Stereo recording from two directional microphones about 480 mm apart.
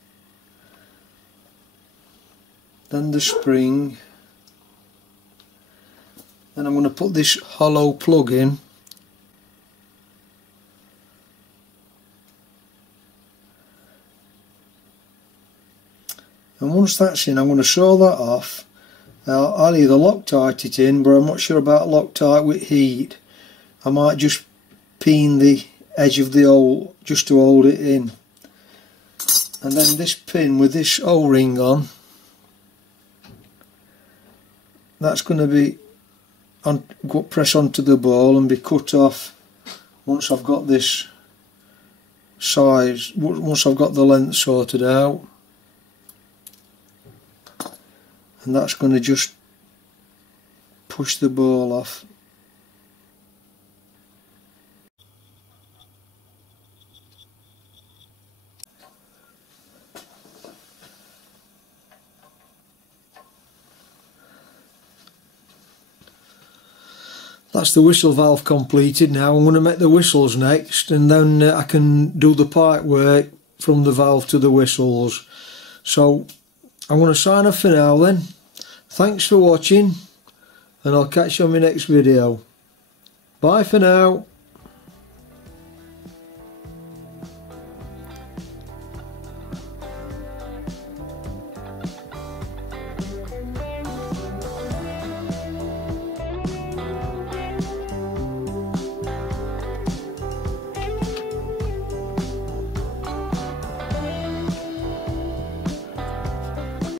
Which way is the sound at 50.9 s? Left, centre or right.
Centre.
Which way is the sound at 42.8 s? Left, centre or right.
Centre.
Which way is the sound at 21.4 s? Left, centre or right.
Centre.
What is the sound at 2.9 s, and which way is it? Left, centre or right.
Speech, centre.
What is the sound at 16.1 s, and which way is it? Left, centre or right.
Speech, centre.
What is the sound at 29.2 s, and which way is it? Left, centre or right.
Speech, centre.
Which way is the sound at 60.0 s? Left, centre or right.
Centre.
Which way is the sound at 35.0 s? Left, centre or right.
Centre.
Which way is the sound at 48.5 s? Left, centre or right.
Centre.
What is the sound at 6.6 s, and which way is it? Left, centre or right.
Speech, centre.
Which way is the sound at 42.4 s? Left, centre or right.
Centre.